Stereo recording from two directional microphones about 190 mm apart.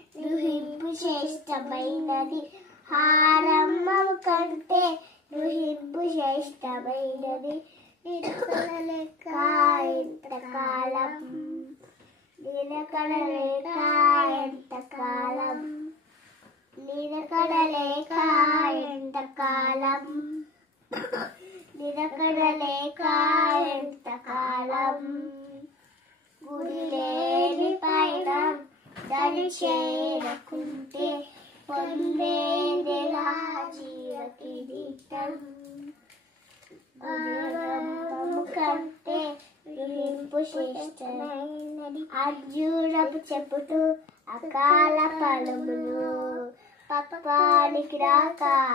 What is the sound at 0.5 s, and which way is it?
A child's voice, 15° right (ahead or behind).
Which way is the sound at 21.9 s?
15° right (ahead or behind).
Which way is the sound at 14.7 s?
15° right (ahead or behind).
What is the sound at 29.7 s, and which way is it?
Child singing, 20° right (ahead or behind).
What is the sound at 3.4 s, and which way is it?
Child singing, 15° right (ahead or behind).